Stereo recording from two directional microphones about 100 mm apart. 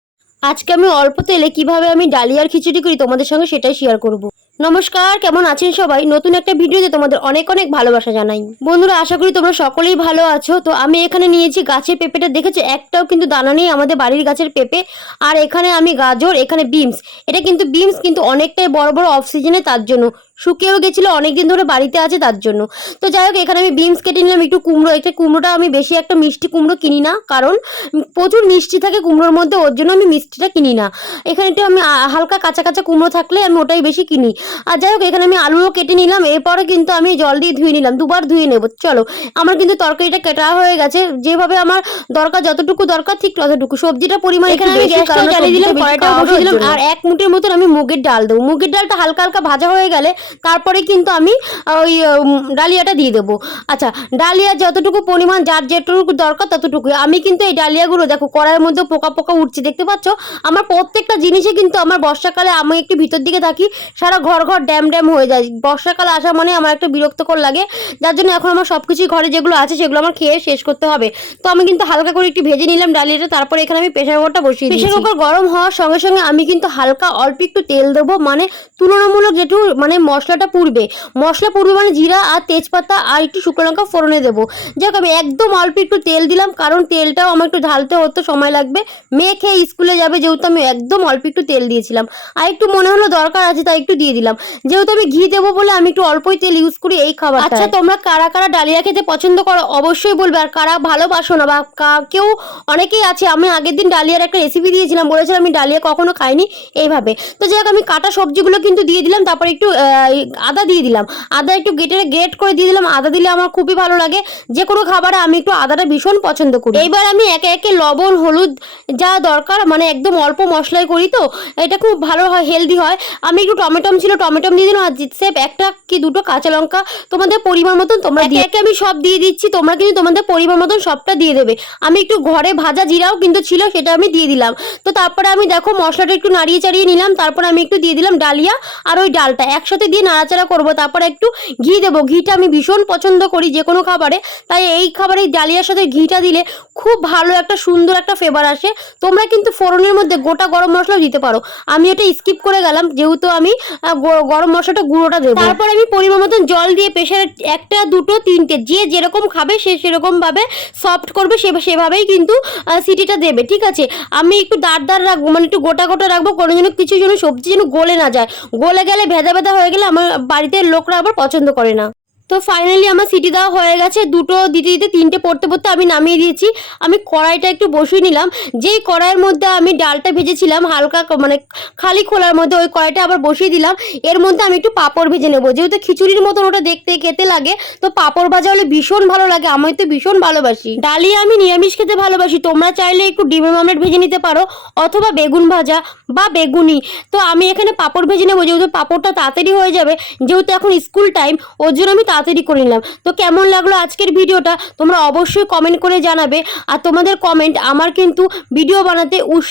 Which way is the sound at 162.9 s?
50° left (ahead or behind).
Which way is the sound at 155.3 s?
60° left (ahead or behind).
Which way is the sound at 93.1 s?
35° left (ahead or behind).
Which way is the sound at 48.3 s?
25° left (ahead or behind).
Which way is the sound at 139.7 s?
45° left (ahead or behind).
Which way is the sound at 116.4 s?
35° left (ahead or behind).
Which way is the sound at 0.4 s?
50° left (ahead or behind).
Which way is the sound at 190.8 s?
60° left (ahead or behind).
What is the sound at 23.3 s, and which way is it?
Speech, 40° left (ahead or behind).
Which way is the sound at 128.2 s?
50° left (ahead or behind).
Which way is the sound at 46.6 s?
45° left (ahead or behind).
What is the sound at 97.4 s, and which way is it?
A woman's voice, 50° left (ahead or behind).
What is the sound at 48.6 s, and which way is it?
Speech, 40° left (ahead or behind).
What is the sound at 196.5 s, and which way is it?
Speech, 40° left (ahead or behind).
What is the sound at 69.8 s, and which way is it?
A woman's voice, 25° left (ahead or behind).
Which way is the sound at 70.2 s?
35° left (ahead or behind).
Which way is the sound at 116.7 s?
55° left (ahead or behind).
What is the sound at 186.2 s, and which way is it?
Speech, 30° left (ahead or behind).